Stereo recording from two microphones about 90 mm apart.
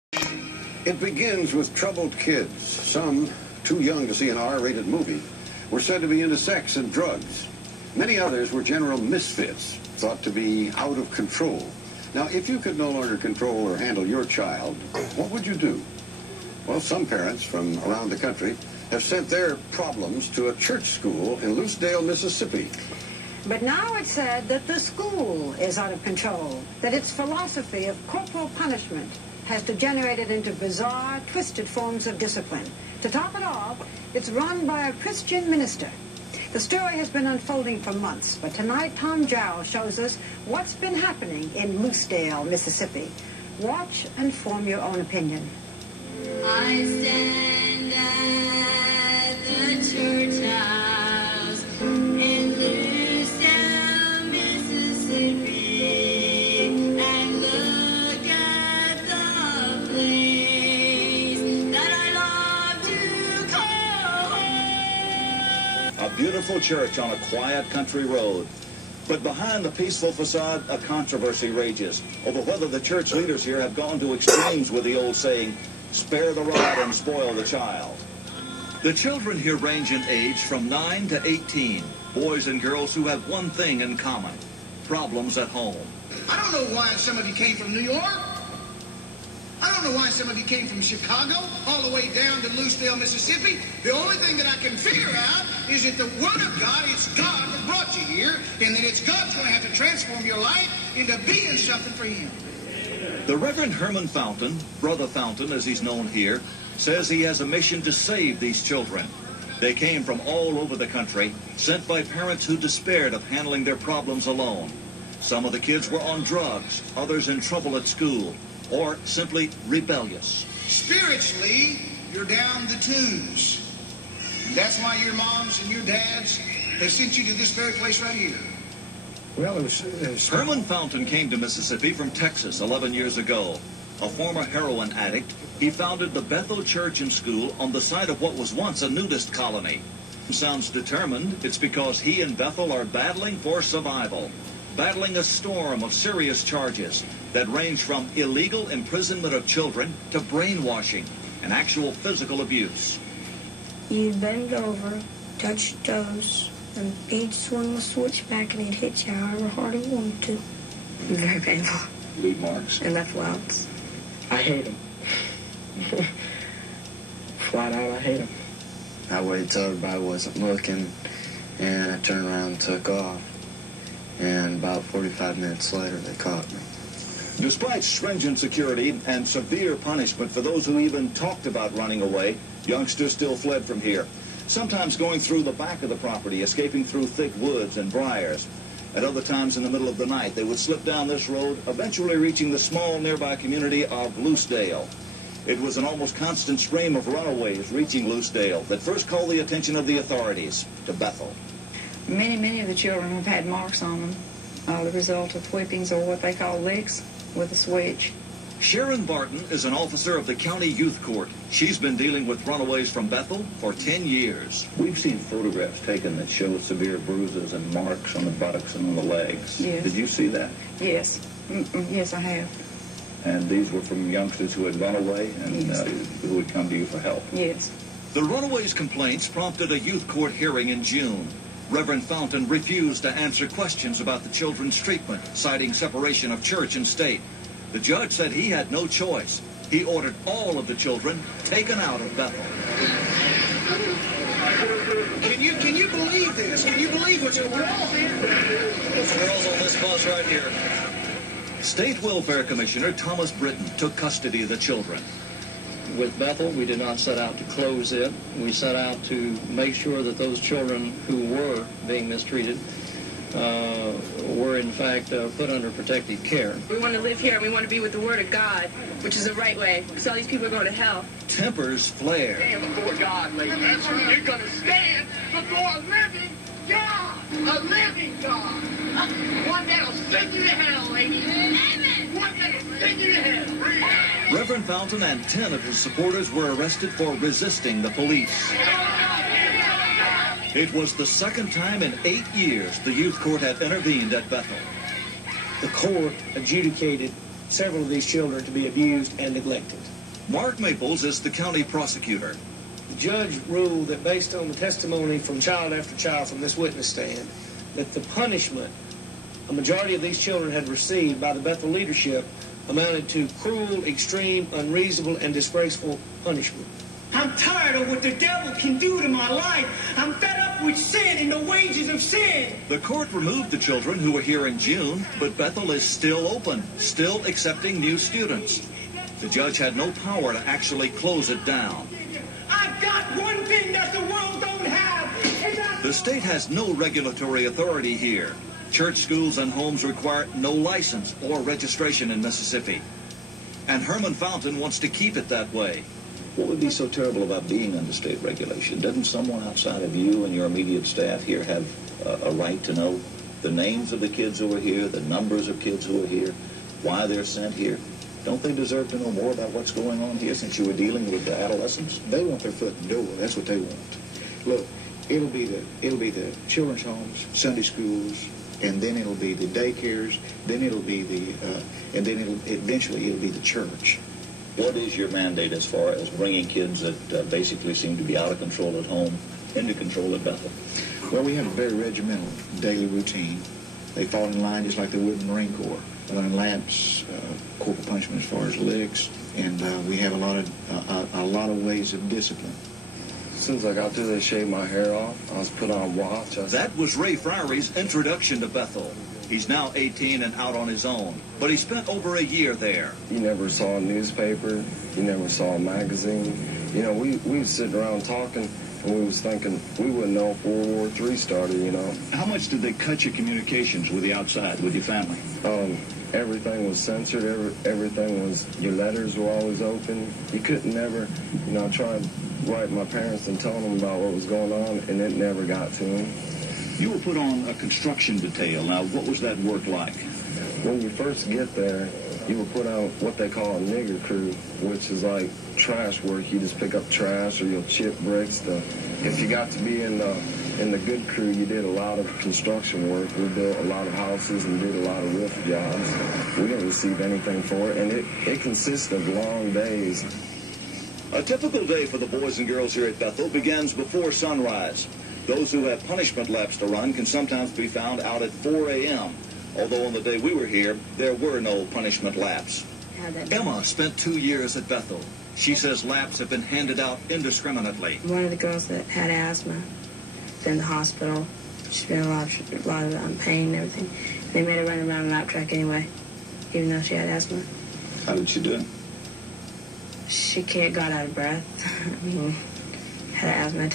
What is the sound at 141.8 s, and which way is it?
Speech, 20° left (ahead or behind).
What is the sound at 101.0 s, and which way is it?
Speech, 20° left (ahead or behind).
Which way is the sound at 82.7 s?
20° left (ahead or behind).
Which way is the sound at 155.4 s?
40° left (ahead or behind).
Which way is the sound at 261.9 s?
35° left (ahead or behind).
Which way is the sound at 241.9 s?
20° left (ahead or behind).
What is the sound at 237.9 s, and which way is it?
Speech, 20° left (ahead or behind).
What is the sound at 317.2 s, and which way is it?
Speech, 20° left (ahead or behind).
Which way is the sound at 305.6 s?
35° left (ahead or behind).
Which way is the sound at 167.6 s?
40° left (ahead or behind).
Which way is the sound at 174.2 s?
20° left (ahead or behind).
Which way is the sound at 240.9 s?
20° left (ahead or behind).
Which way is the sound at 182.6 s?
45° left (ahead or behind).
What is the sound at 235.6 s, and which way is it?
Speech, 20° left (ahead or behind).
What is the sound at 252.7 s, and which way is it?
Speech, 40° left (ahead or behind).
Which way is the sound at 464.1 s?
40° left (ahead or behind).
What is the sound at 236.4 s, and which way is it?
Speech, 40° left (ahead or behind).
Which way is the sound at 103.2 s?
20° left (ahead or behind).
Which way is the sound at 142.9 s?
35° left (ahead or behind).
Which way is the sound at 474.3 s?
45° left (ahead or behind).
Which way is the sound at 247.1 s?
20° left (ahead or behind).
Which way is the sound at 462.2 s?
40° left (ahead or behind).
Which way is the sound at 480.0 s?
45° left (ahead or behind).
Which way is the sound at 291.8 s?
20° left (ahead or behind).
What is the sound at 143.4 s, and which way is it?
Speech, 20° left (ahead or behind).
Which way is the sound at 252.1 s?
20° left (ahead or behind).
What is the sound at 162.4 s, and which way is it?
Speech, 45° left (ahead or behind).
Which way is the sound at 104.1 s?
35° left (ahead or behind).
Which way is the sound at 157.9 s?
40° left (ahead or behind).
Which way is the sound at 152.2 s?
30° left (ahead or behind).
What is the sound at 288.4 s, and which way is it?
Speech, 35° left (ahead or behind).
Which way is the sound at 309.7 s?
40° left (ahead or behind).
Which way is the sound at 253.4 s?
35° left (ahead or behind).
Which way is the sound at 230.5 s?
35° left (ahead or behind).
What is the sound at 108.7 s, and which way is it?
Speech, 35° left (ahead or behind).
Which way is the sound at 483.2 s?
55° left (ahead or behind).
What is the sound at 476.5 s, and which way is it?
Speech, 45° left (ahead or behind).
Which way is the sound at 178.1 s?
20° left (ahead or behind).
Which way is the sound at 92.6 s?
20° left (ahead or behind).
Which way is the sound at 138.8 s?
40° left (ahead or behind).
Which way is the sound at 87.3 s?
45° left (ahead or behind).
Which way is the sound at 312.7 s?
25° left (ahead or behind).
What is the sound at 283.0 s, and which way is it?
Music, 25° left (ahead or behind).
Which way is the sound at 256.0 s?
25° left (ahead or behind).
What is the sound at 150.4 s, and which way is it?
Speech, 35° left (ahead or behind).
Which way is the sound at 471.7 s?
40° left (ahead or behind).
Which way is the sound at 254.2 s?
40° left (ahead or behind).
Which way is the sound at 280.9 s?
30° left (ahead or behind).